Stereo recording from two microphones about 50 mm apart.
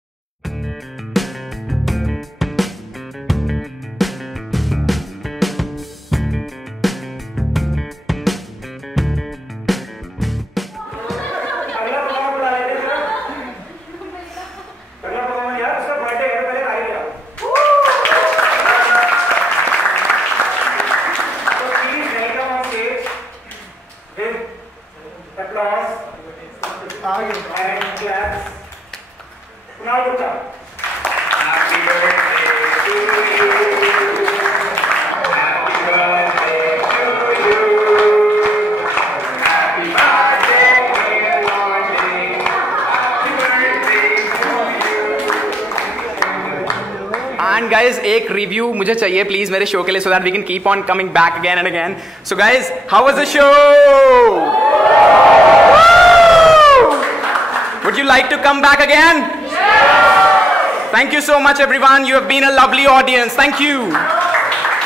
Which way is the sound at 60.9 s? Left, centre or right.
Centre.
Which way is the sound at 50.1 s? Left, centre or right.
Right.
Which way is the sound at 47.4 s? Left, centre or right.
Centre.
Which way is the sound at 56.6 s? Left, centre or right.
Centre.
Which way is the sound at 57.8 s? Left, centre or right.
Centre.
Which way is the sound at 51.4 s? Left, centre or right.
Centre.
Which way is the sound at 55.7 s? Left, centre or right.
Centre.